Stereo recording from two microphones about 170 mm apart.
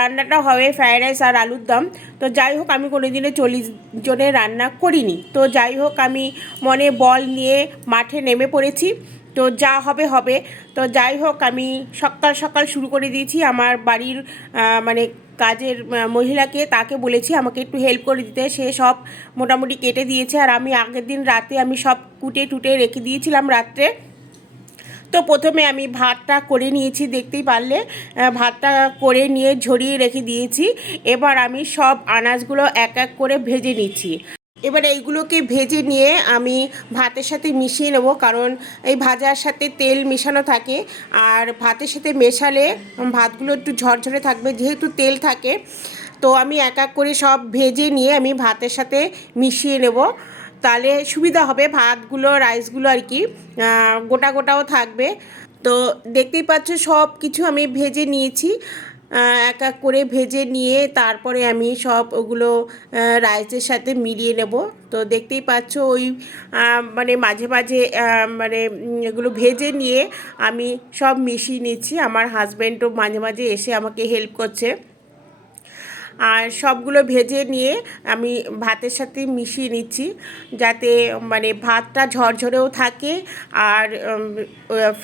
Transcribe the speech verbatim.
রান্নাটা হবে fried rice আর আলুর দম। তো যাই হোক আমি কোনো দিনে চল্লিশ জনের রান্না করিনি। তো যাই হোক আমি মনে বল নিয়ে মাঠে নেমে পড়েছি। তো যা হবে হবে। তো যাই হোক আমি সকাল সকাল শুরু করে দিয়েছি। আমার বাড়ির মানে কাজের মহিলাকে তাকে বলেছি আমাকে একটু হেল্প করে দিতে, সে সব মোটামুটি কেটে দিয়েছে। আর আমি আগের দিন রাতে আমি সব কুটে টুটে রেখে দিয়েছিলাম রাত্রে। তো প্রথমে আমি ভাতটা করে নিয়েছি, দেখতেই পারলে ভাতটা করে নিয়ে ঝরিয়ে রেখে দিয়েছি। এবার আমি সব আনাজগুলো এক এক করে ভেজে নিচ্ছি। এবার এইগুলোকে ভেজে নিয়ে আমি ভাতের সাথে মিশিয়ে নেব, কারণ এই ভাজার সাথে তেল মেশানো থাকে আর ভাতের সাথে মেশালে ভাতগুলো একটু ঝরঝরে থাকবে যেহেতু তেল থাকে। তো আমি এক এক করে সব ভেজে নিয়ে আমি ভাতের সাথে মিশিয়ে নেব, তাহলে সুবিধা হবে ভাতগুলো রাইসগুলো আর কি গোটা গোটাও থাকবে। তো দেখতেই পাচ্ছ সব কিছু আমি ভেজে নিয়েছি, এক এক করে ভেজে নিয়ে তারপরে আমি সব ওগুলো রাইসের সাথে মিলিয়ে নেব। তো দেখতেই পাচ্ছ ওই মানে মাঝে মাঝে মানে এগুলো ভেজে নিয়ে আমি সব মিশিয়ে নিচ্ছি। আমার হাজব্যান্ডও মাঝে মাঝে এসে আমাকে হেল্প করছে। আর সবগুলো ভেজে নিয়ে আমি ভাতের সাথে মিশিয়ে নিচ্ছি যাতে মানে ভাতটা ঝরঝরেও থাকে আর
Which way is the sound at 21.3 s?
15° right (ahead or behind).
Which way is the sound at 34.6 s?
20° right (ahead or behind).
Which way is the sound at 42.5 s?
20° right (ahead or behind).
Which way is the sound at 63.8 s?
20° right (ahead or behind).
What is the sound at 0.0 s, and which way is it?
A woman's voice, 15° right (ahead or behind).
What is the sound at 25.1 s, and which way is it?
A woman's voice, 15° right (ahead or behind).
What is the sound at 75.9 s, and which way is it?
A woman's voice, 15° right (ahead or behind).